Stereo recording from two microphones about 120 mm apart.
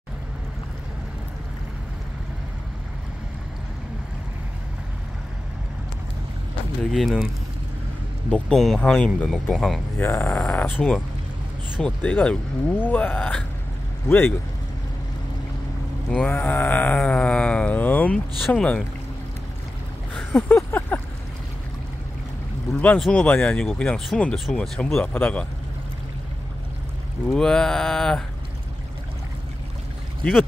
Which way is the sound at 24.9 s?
15° left (ahead or behind).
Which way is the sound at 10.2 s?
5° left (ahead or behind).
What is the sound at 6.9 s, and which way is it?
Speech, centre (ahead or behind).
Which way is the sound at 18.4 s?
10° left (ahead or behind).